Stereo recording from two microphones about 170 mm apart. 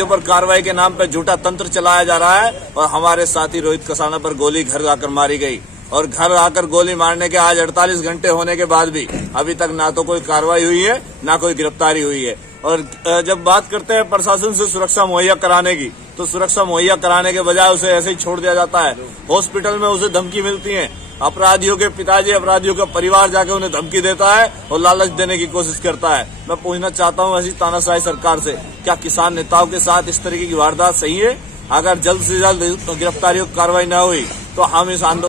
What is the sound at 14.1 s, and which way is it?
Speech, 30° right (ahead or behind).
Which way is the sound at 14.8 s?
10° right (ahead or behind).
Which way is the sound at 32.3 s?
30° right (ahead or behind).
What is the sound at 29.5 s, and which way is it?
A man's voice, 10° right (ahead or behind).